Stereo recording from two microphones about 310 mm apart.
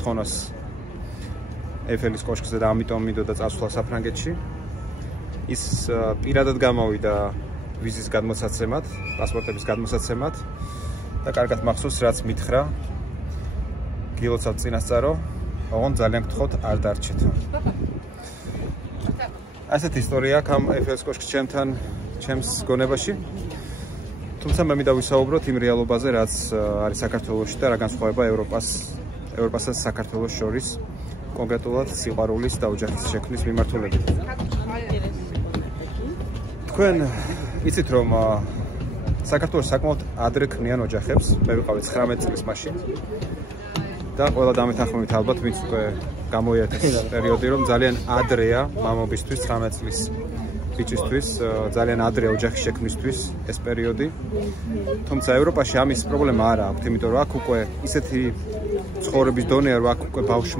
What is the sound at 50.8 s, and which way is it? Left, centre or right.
A man's voice, centre.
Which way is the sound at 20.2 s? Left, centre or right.
Centre.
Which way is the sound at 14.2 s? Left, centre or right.
Centre.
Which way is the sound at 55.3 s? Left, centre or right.
Centre.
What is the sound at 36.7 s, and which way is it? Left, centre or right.
Speech, centre.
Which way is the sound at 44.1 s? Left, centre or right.
Centre.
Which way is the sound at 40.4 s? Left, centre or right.
Centre.